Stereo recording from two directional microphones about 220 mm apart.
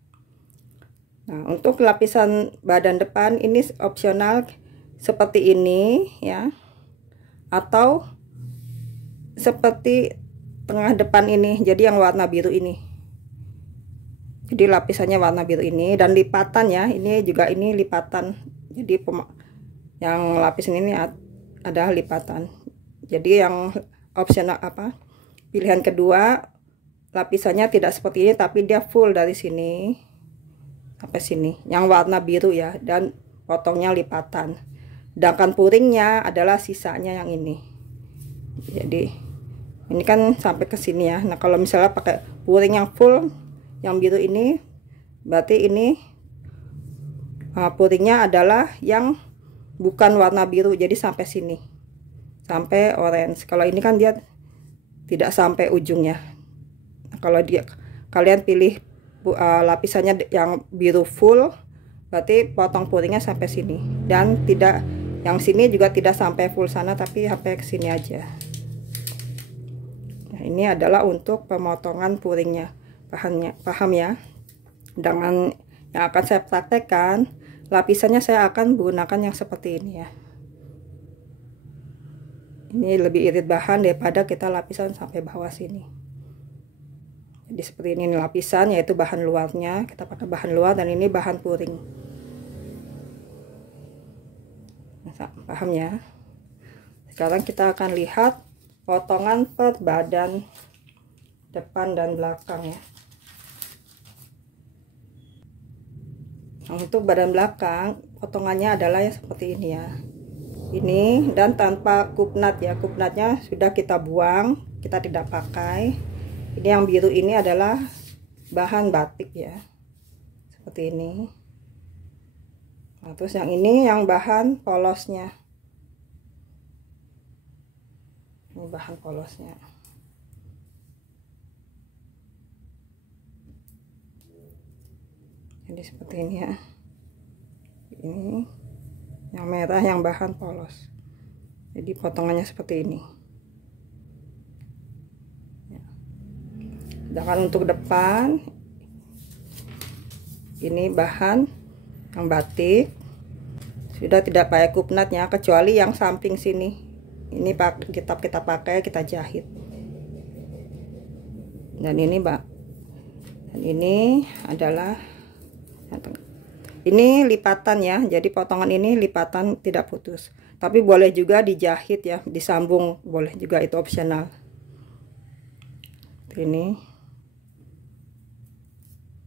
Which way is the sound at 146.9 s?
40° right (ahead or behind).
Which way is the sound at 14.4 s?
40° right (ahead or behind).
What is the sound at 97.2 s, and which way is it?
Speech, 40° right (ahead or behind).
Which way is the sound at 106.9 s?
40° right (ahead or behind).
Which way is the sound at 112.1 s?
40° right (ahead or behind).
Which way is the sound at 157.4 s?
35° right (ahead or behind).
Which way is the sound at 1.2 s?
35° right (ahead or behind).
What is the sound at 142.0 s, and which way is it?
Speech, 40° right (ahead or behind).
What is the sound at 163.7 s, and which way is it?
Speech, 50° right (ahead or behind).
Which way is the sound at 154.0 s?
40° right (ahead or behind).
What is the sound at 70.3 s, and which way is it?
Speech, 35° right (ahead or behind).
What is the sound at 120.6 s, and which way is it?
Speech, 40° right (ahead or behind).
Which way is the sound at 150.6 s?
40° right (ahead or behind).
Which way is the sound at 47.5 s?
35° right (ahead or behind).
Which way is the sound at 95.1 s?
35° right (ahead or behind).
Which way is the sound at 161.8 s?
50° right (ahead or behind).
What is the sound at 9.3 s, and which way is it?
Speech, 35° right (ahead or behind).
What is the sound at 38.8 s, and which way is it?
Speech, 35° right (ahead or behind).